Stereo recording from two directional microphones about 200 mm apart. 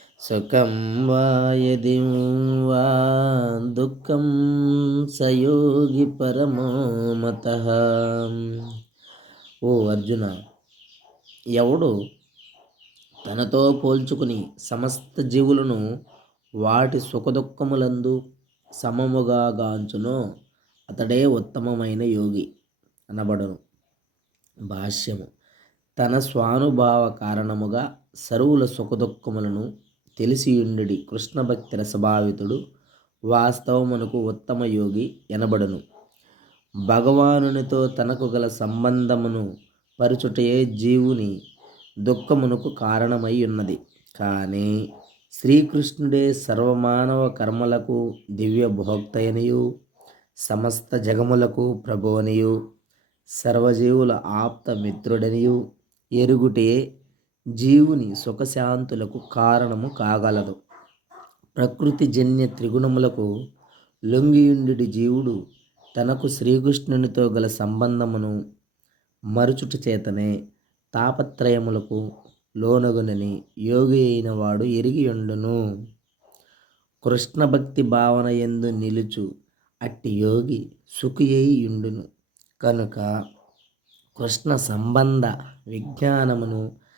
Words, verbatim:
సుఖం వా యది వా దుఃఖం సయోగి పరమో మతః. ఓ అర్జున, ఎవడు తనతో పోల్చుకుని సమస్త జీవులను వాటి సుఖదుఖములందు సమముగా గాంచునో అతడే ఉత్తమమైన యోగి అనబడును. భాష్యము. తన స్వానుభావ కారణముగా సర్వుల సుఖదుఖములను తెలిసియుండి కృష్ణ భక్తి రసభావితుడు వాస్తవమునకు ఉత్తమ యోగి ఎనబడును. భగవానునితో తనకు గల సంబంధమును పరుచుటయే జీవుని దుఃఖమునకు కారణమై ఉన్నది. కానీ శ్రీకృష్ణుడే సర్వమానవ కర్మలకు దివ్య భోక్తయనియు సమస్త జగములకు ప్రభువనియు సర్వజీవుల ఆప్త మిత్రుడనియు ఎరుగుటే జీవుని సుఖశాంతులకు కారణము కాగలదు. ప్రకృతి జన్య త్రిగుణములకు లొంగియుండి జీవుడు తనకు శ్రీకృష్ణునితో గల సంబంధమును మరుచుట చేతనే తాపత్రయములకు లోనగునని యోగి అయిన వాడు ఎరిగియుండును. కృష్ణ భక్తి భావన యందు నిలుచు అట్టి యోగి సుఖియుండును. కనుక కృష్ణ సంబంధ విజ్ఞానమును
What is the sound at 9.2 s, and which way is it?
Speech, 30° right (ahead or behind).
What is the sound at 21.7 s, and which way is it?
Speech, 45° right (ahead or behind).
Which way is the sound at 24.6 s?
40° right (ahead or behind).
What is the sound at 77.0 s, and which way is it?
Speech, 40° right (ahead or behind).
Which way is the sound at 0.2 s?
35° right (ahead or behind).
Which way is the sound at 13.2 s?
35° right (ahead or behind).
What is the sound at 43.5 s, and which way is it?
Speech, 40° right (ahead or behind).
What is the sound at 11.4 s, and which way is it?
Speech, 35° right (ahead or behind).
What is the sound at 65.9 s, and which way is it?
Speech, 40° right (ahead or behind).